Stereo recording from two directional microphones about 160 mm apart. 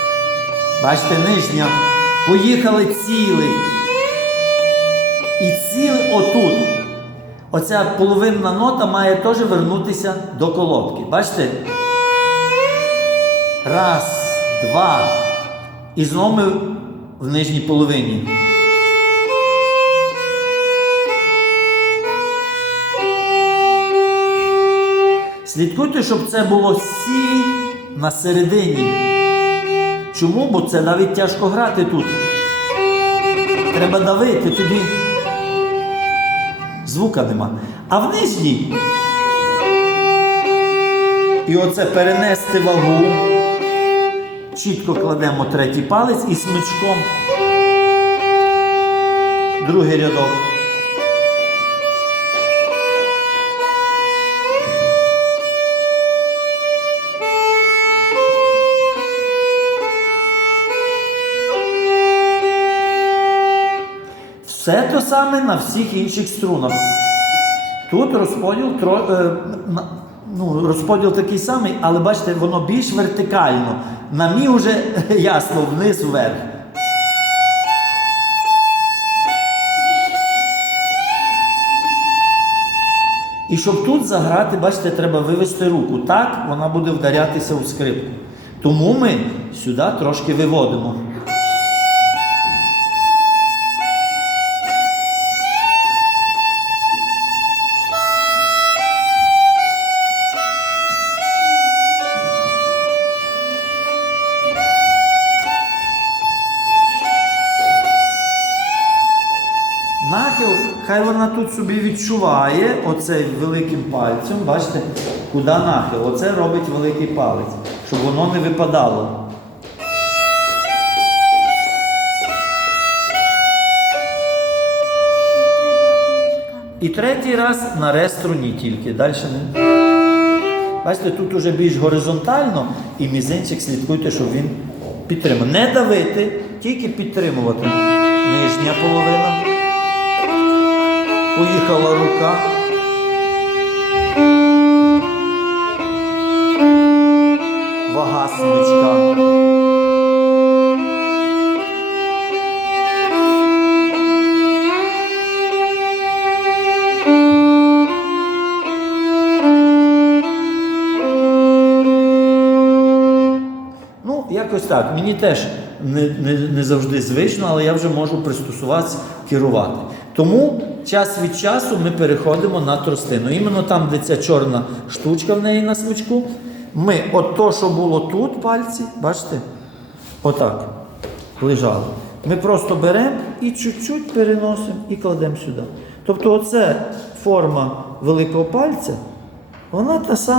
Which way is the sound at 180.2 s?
35° right (ahead or behind).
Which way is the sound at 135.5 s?
15° right (ahead or behind).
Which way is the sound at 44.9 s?
15° right (ahead or behind).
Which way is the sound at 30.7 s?
15° right (ahead or behind).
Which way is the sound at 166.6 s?
20° right (ahead or behind).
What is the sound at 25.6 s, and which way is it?
Speech, 20° right (ahead or behind).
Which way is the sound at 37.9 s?
20° right (ahead or behind).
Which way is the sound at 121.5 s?
10° right (ahead or behind).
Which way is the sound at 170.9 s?
20° right (ahead or behind).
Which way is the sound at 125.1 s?
15° right (ahead or behind).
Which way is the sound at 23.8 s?
10° right (ahead or behind).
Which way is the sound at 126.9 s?
20° right (ahead or behind).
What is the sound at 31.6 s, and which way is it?
Violin, 15° right (ahead or behind).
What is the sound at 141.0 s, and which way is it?
Speech, 15° right (ahead or behind).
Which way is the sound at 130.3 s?
20° right (ahead or behind).